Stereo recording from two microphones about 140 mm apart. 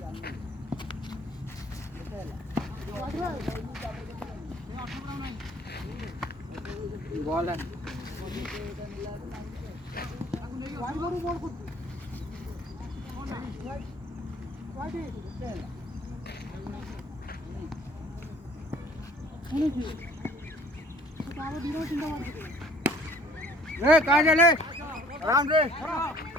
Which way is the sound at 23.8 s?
5° right (ahead or behind).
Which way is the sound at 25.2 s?
30° right (ahead or behind).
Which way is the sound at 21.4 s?
15° left (ahead or behind).